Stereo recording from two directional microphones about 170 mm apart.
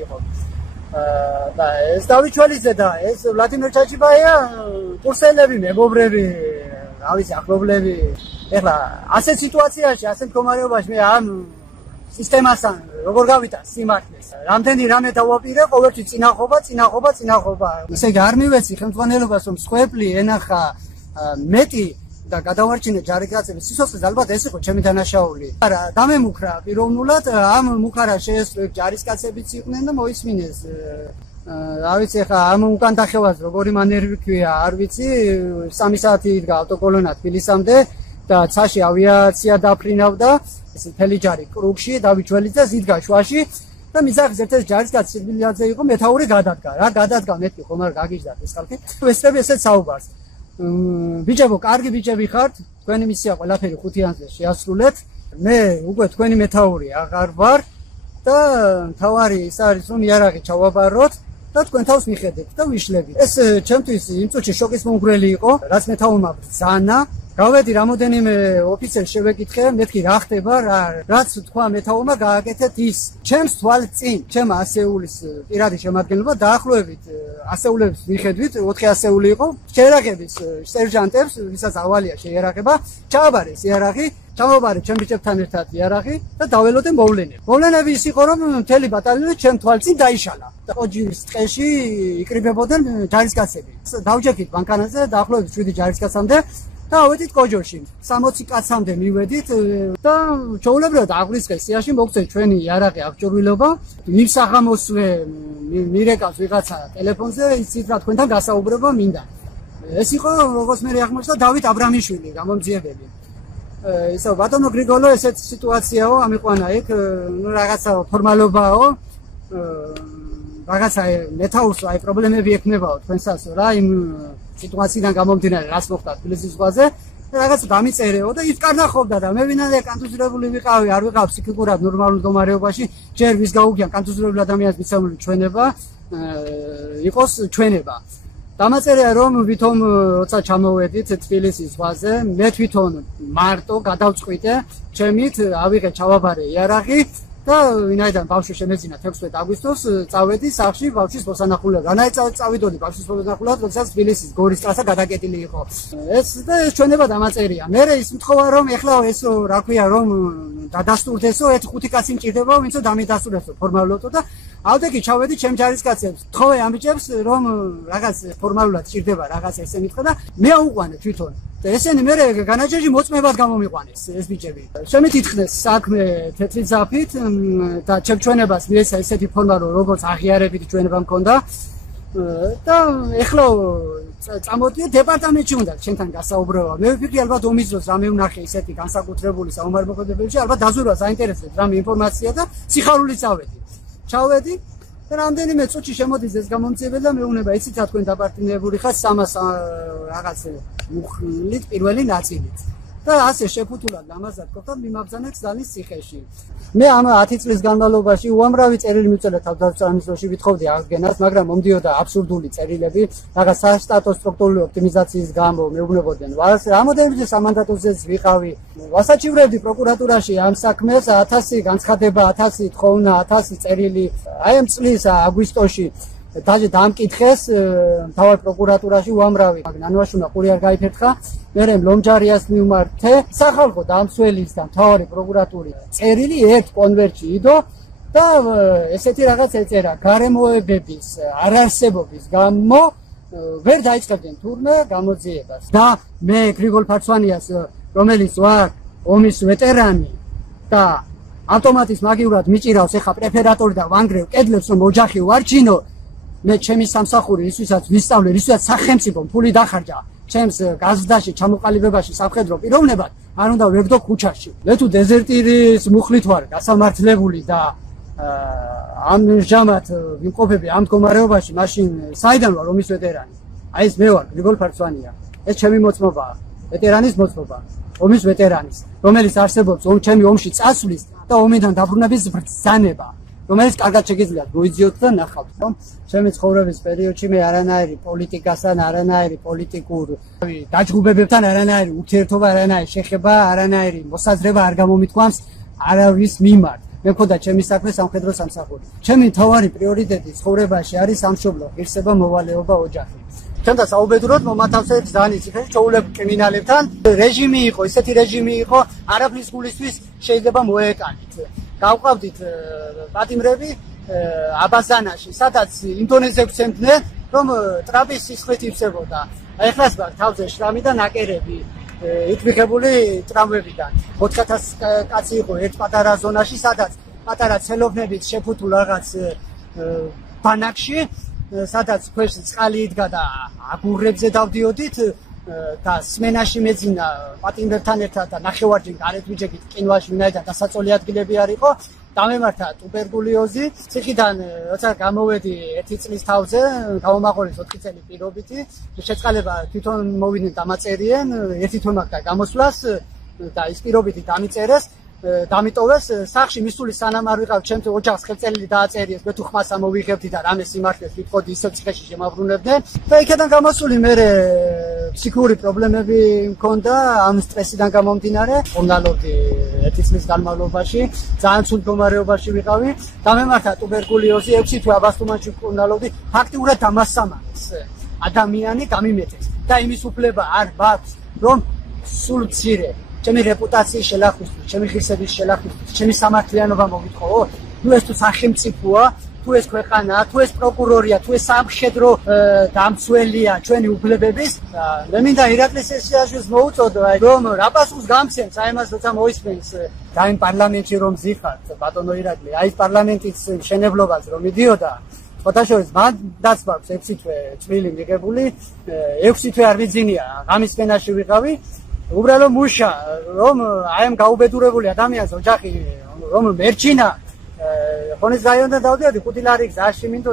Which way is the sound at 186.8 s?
20° left (ahead or behind).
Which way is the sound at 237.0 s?
25° left (ahead or behind).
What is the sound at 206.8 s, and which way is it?
Speech, 30° left (ahead or behind).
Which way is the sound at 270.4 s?
25° left (ahead or behind).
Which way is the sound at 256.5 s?
25° left (ahead or behind).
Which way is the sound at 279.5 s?
35° left (ahead or behind).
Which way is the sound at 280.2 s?
25° left (ahead or behind).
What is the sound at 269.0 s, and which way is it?
Speech, 25° left (ahead or behind).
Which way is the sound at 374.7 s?
10° left (ahead or behind).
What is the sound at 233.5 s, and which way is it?
Speech, 30° left (ahead or behind).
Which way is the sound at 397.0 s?
10° left (ahead or behind).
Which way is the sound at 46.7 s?
25° left (ahead or behind).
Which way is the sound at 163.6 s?
25° left (ahead or behind).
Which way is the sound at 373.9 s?
15° left (ahead or behind).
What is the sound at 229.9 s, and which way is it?
Speech, 20° left (ahead or behind).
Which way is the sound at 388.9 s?
5° left (ahead or behind).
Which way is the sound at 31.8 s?
20° left (ahead or behind).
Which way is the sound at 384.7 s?
45° left (ahead or behind).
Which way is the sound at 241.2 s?
40° left (ahead or behind).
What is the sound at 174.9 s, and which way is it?
Speech, 15° left (ahead or behind).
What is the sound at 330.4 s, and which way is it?
Speech, 20° left (ahead or behind).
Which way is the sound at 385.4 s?
15° left (ahead or behind).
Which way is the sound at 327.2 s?
20° left (ahead or behind).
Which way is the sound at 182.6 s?
15° left (ahead or behind).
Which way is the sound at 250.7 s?
35° left (ahead or behind).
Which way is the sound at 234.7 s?
45° left (ahead or behind).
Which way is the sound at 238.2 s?
35° left (ahead or behind).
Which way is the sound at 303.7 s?
20° left (ahead or behind).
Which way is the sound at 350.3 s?
15° left (ahead or behind).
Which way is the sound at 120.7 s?
20° left (ahead or behind).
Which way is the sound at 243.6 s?
35° left (ahead or behind).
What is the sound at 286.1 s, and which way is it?
Speech, 25° left (ahead or behind).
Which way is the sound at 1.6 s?
15° left (ahead or behind).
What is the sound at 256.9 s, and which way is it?
Speech, 30° left (ahead or behind).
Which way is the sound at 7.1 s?
25° left (ahead or behind).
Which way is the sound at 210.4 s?
35° left (ahead or behind).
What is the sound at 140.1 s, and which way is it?
Speech, 20° left (ahead or behind).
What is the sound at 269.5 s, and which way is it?
Speech, 45° left (ahead or behind).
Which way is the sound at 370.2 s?
10° left (ahead or behind).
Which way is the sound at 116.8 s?
20° left (ahead or behind).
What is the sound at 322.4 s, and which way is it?
A man's voice, 30° left (ahead or behind).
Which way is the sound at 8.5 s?
15° left (ahead or behind).